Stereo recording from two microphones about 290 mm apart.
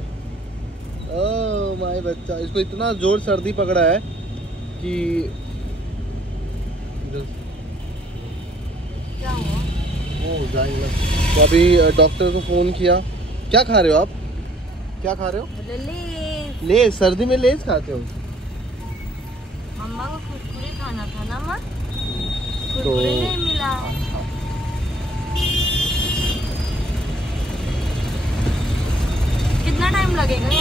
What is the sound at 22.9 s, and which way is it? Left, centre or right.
Speech, centre.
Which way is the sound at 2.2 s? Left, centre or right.
Centre.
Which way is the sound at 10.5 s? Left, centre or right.
Right.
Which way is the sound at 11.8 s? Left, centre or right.
Right.